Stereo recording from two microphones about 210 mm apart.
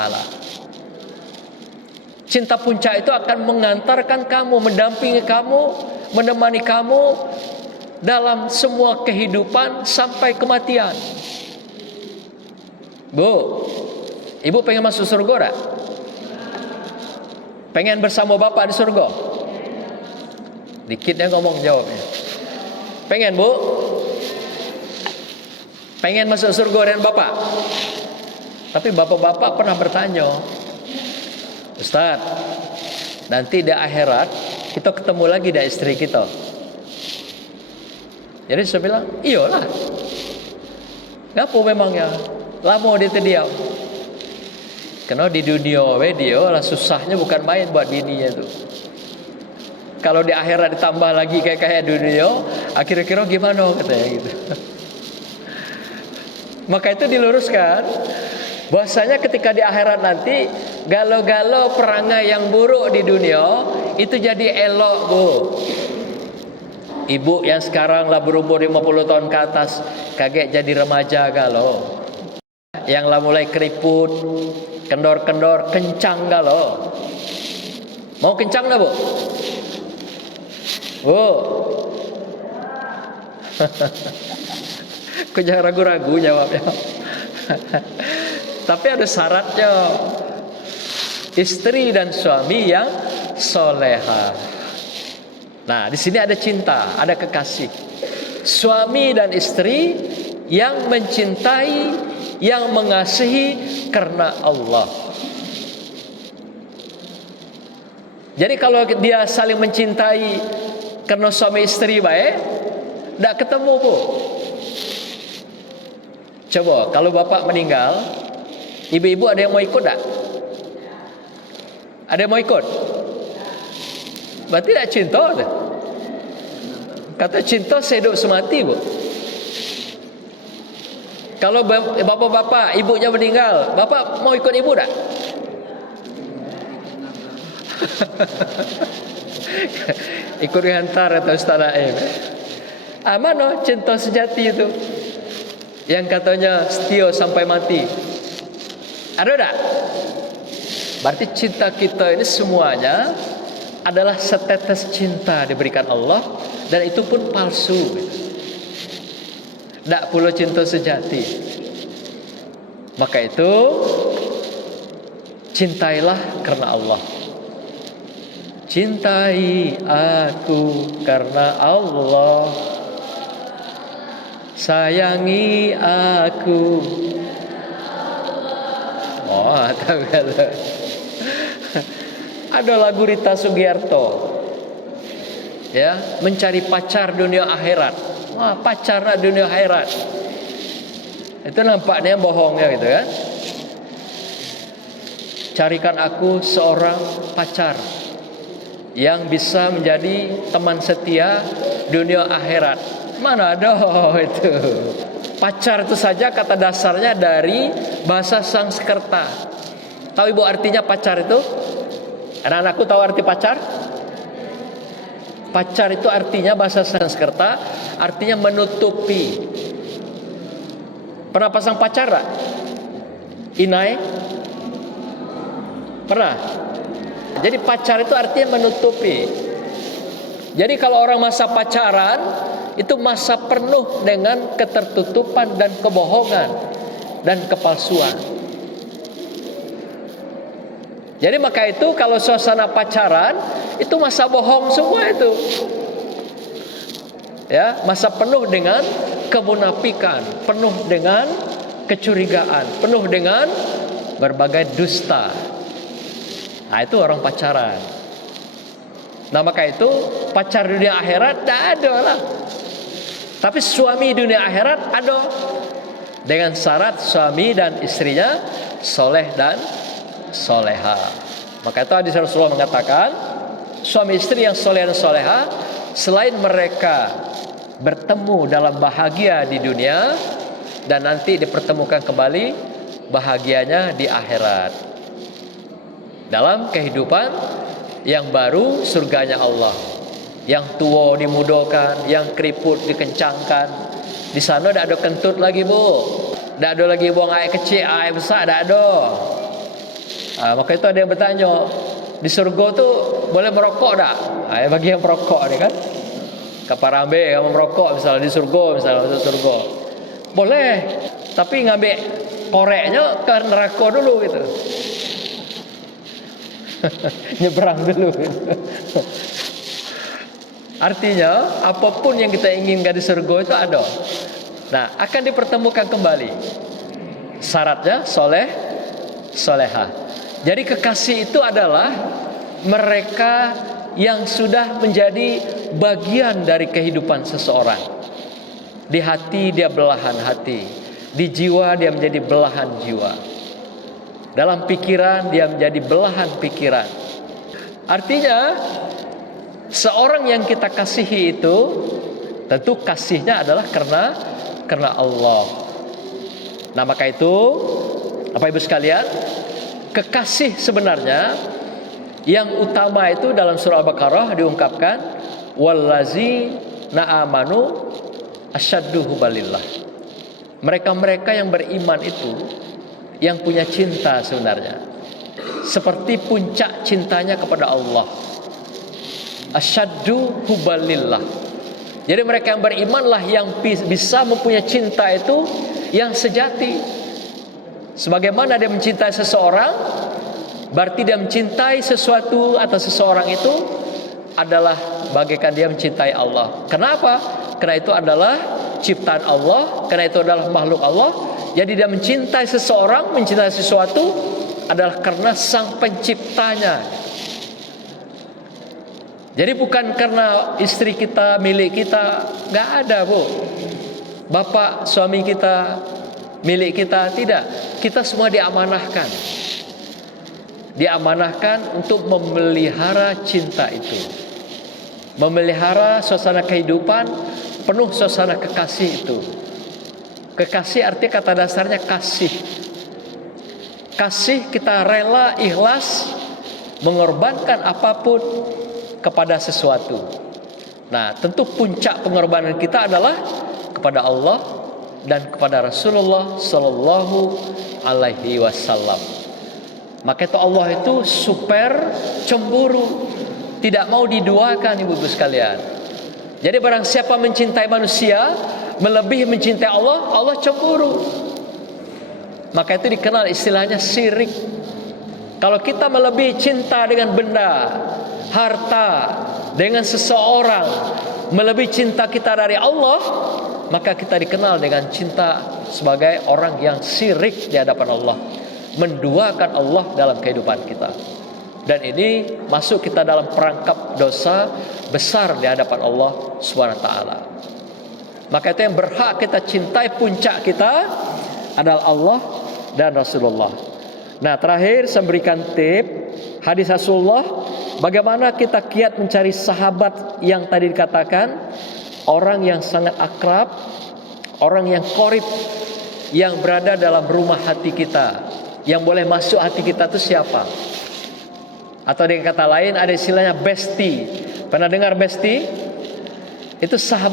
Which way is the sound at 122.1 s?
45° left (ahead or behind).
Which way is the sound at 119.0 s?
45° left (ahead or behind).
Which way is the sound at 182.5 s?
45° left (ahead or behind).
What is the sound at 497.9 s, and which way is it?
A man's voice, 40° left (ahead or behind).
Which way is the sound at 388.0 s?
45° left (ahead or behind).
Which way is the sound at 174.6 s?
40° left (ahead or behind).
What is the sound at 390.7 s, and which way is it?
A man's voice, 45° left (ahead or behind).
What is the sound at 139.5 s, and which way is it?
A man's voice, 50° left (ahead or behind).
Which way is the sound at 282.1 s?
45° left (ahead or behind).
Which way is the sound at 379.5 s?
45° left (ahead or behind).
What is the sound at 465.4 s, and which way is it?
A man's voice, 40° left (ahead or behind).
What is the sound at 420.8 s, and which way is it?
A man's voice, 45° left (ahead or behind).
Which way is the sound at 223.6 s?
40° left (ahead or behind).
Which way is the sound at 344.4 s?
45° left (ahead or behind).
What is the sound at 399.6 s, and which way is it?
A man's voice, 45° left (ahead or behind).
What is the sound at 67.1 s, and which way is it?
A man's voice, 40° left (ahead or behind).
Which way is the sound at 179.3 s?
45° left (ahead or behind).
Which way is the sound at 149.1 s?
45° left (ahead or behind).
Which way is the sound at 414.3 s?
45° left (ahead or behind).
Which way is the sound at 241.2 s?
45° left (ahead or behind).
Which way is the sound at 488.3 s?
45° left (ahead or behind).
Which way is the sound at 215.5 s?
40° left (ahead or behind).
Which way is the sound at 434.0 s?
45° left (ahead or behind).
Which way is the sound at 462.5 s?
45° left (ahead or behind).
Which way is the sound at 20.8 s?
45° left (ahead or behind).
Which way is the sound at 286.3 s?
45° left (ahead or behind).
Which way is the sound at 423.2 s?
45° left (ahead or behind).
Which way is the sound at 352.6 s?
40° left (ahead or behind).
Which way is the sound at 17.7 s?
45° left (ahead or behind).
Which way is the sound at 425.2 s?
45° left (ahead or behind).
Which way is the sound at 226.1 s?
40° left (ahead or behind).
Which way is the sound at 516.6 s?
40° left (ahead or behind).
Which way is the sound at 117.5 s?
45° left (ahead or behind).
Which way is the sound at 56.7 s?
45° left (ahead or behind).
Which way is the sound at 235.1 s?
50° left (ahead or behind).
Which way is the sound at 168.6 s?
45° left (ahead or behind).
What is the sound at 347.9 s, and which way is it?
A man's voice, 45° left (ahead or behind).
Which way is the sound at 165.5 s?
40° left (ahead or behind).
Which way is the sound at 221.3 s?
45° left (ahead or behind).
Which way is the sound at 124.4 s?
45° left (ahead or behind).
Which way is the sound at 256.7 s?
45° left (ahead or behind).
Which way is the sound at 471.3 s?
40° left (ahead or behind).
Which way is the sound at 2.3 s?
45° left (ahead or behind).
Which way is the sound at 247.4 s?
50° left (ahead or behind).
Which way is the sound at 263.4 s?
45° left (ahead or behind).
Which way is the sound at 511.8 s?
45° left (ahead or behind).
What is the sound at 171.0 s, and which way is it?
A man's voice, 50° left (ahead or behind).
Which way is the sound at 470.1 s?
40° left (ahead or behind).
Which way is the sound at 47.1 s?
45° left (ahead or behind).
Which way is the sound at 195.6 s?
45° left (ahead or behind).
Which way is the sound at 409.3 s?
45° left (ahead or behind).